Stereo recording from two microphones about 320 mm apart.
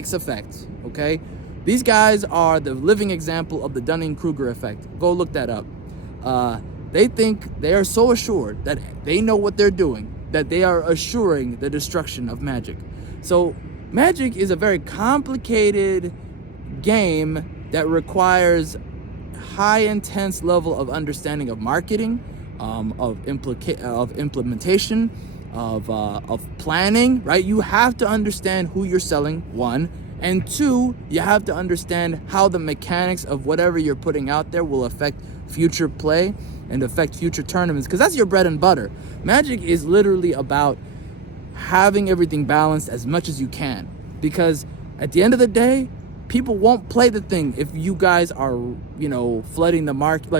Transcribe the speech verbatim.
effect, okay? These guys are the living example of the Dunning-Kruger effect. Go look that up. Uh, they think they are so assured that they know what they're doing, that they are assuring the destruction of magic. So magic is a very complicated game that requires high intense level of understanding of marketing, um, of implica- of implementation, of uh, of planning, right? You have to understand who you're selling, one, and two, you have to understand how the mechanics of whatever you're putting out there will affect future play and affect future tournaments, because that's your bread and butter. Magic is literally about having everything balanced as much as you can, because at the end of the day, people won't play the thing if you guys are, you know, flooding the market. Like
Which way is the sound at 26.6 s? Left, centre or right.
Centre.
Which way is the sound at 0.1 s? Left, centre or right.
Centre.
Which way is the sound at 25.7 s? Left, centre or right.
Right.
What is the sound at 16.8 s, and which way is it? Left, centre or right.
Speech, centre.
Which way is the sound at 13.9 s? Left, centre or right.
Centre.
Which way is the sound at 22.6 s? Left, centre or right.
Right.